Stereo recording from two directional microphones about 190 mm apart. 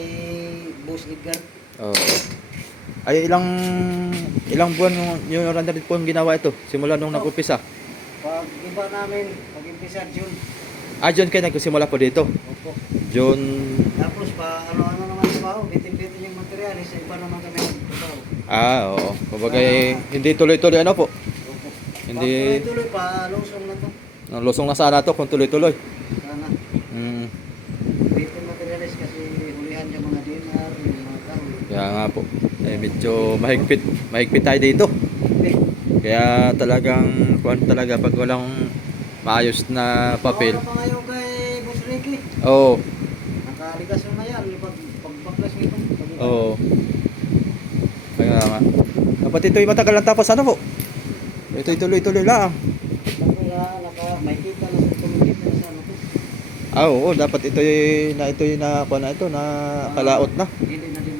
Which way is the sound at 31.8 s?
10° left (ahead or behind).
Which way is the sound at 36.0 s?
10° left (ahead or behind).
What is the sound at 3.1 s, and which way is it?
A man's voice, 15° left (ahead or behind).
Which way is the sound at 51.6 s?
20° left (ahead or behind).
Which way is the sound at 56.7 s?
5° left (ahead or behind).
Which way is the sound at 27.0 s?
15° left (ahead or behind).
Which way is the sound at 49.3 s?
10° left (ahead or behind).